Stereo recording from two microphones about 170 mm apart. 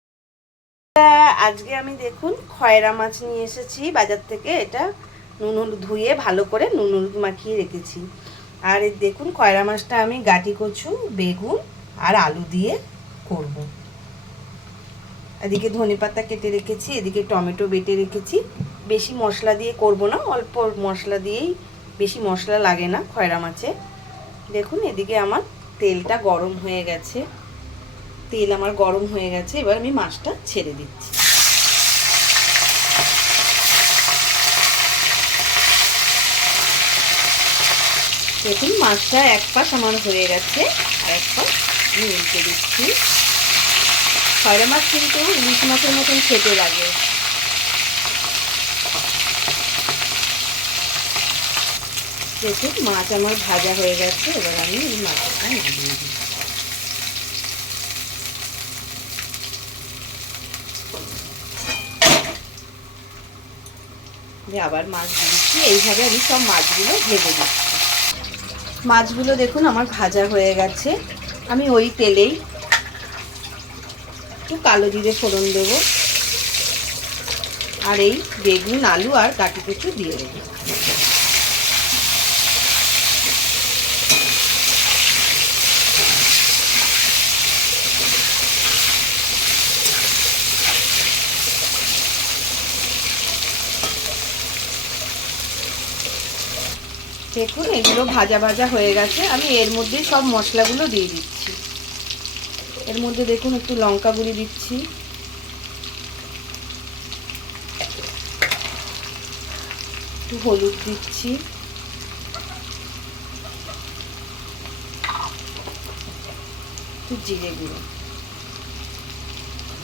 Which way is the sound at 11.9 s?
10° left (ahead or behind).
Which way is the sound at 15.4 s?
20° left (ahead or behind).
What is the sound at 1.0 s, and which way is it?
A woman's voice, 10° left (ahead or behind).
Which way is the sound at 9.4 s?
10° left (ahead or behind).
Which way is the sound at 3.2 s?
30° left (ahead or behind).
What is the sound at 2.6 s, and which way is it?
A woman's voice, 10° left (ahead or behind).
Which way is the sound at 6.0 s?
5° left (ahead or behind).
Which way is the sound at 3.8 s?
5° left (ahead or behind).